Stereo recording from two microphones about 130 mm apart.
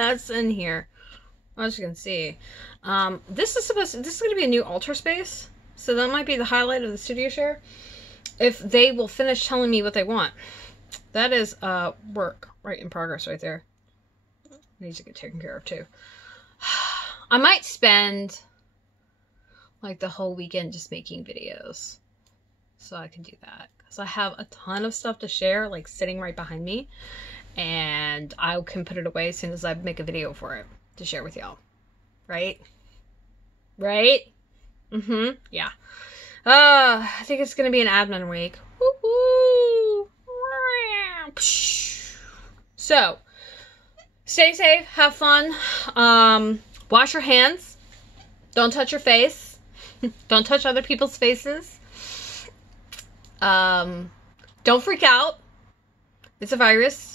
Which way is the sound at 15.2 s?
10° left (ahead or behind).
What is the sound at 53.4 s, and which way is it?
A woman's voice, 15° left (ahead or behind).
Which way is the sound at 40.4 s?
10° left (ahead or behind).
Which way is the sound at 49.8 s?
10° left (ahead or behind).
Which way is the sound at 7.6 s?
90° left.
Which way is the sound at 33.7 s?
10° left (ahead or behind).